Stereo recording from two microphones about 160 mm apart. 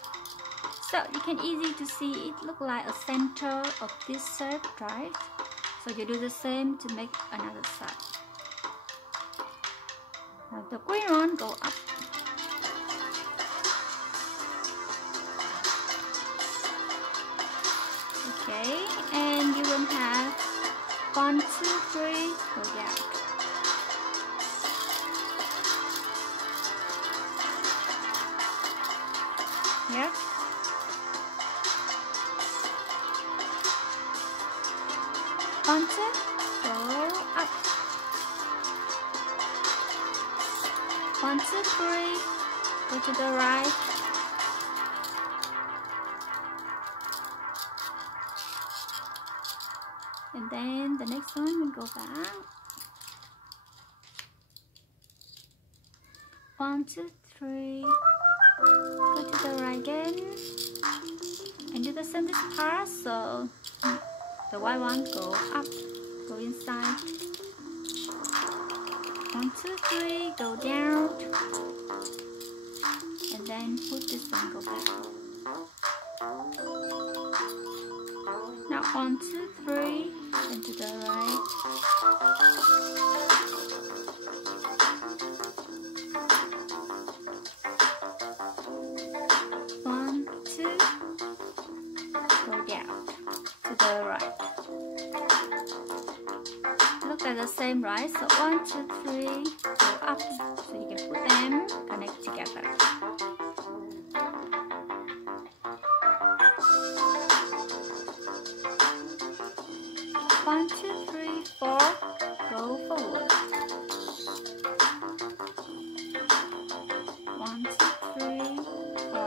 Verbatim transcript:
So you can easy to see it look like a center of this shape, right? So you do the same to make another side. Now the green one go up. Okay, and you will have one, two, three, go down. Here. One, two, go up. One, two, three, go to the right. And then the next one we go back. One, two, three. Go to the right again. And do the same this part. So the white one go up, go inside. One, two, three, go down. And then put this one, go back. Now one, two, three, and to the right. One, two, go down to the right. Look at the same, right? So one, two, three, go up. So you can put them, connect together. One, two, three, four, go forward. One, two, three, four.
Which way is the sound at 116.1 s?
45° right (ahead or behind).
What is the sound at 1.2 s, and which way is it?
Speech, 5° left (ahead or behind).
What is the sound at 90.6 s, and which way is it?
Music, 40° right (ahead or behind).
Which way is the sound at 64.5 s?
10° left (ahead or behind).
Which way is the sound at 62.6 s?
10° left (ahead or behind).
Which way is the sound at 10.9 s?
10° left (ahead or behind).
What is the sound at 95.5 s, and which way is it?
Music, 40° right (ahead or behind).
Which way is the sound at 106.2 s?
40° right (ahead or behind).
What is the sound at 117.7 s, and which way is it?
Music, 40° right (ahead or behind).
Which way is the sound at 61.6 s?
10° left (ahead or behind).